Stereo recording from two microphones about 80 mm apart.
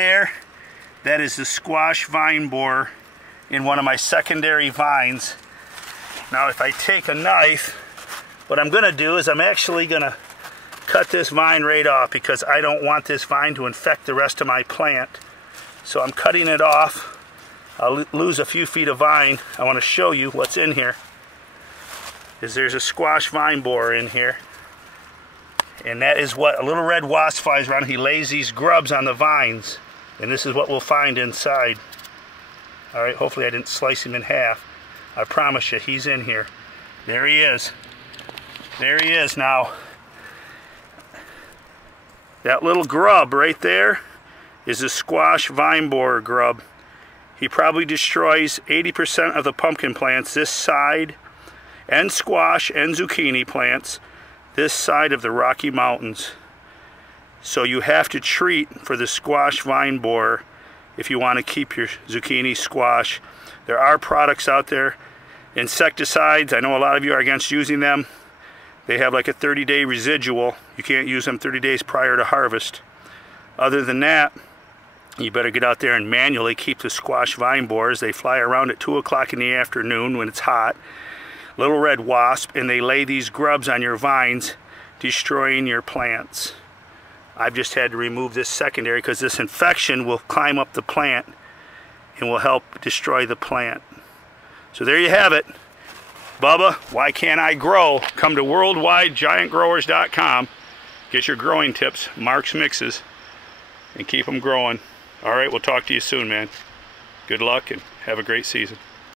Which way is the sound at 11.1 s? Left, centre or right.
Left.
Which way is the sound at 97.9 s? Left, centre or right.
Left.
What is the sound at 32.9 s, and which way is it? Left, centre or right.
Speech, left.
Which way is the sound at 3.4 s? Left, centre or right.
Centre.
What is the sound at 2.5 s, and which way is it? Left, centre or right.
Speech, centre.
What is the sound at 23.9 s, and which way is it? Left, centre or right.
Speech, left.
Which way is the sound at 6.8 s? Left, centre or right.
Left.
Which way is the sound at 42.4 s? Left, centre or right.
Centre.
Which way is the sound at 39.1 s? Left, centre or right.
Centre.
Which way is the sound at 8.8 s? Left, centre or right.
Left.